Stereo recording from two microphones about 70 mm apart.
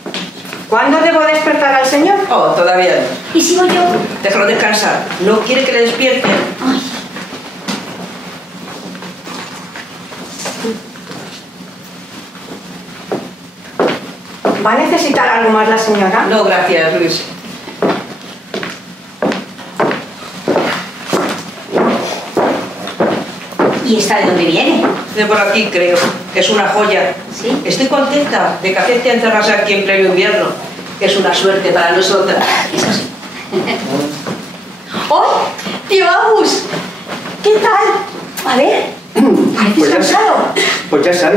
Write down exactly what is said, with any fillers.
¿Cuándo debo despertar al señor? Oh, todavía no. ¿Y sigo yo? Déjalo descansar. No quiere que le despierte. Ay. ¿Va a necesitar algo más la señora? No, gracias, Luis. ¿Y esta de dónde viene? De por aquí, creo. Es una joya. ¿Sí? Estoy contenta de que acepte a encerrarse aquí en pleno invierno. Es una suerte para nosotras. Es así. ¡Oh! ¡Tío Agus! ¿Qué tal? A ver, pareces pues cansado. Ya, pues ya sabes.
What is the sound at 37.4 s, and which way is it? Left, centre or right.
A woman's voice, centre.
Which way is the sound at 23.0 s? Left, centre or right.
Centre.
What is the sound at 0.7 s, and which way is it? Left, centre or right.
A man's voice, centre.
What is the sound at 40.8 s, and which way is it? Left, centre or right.
Speech, centre.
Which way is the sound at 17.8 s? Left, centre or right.
Centre.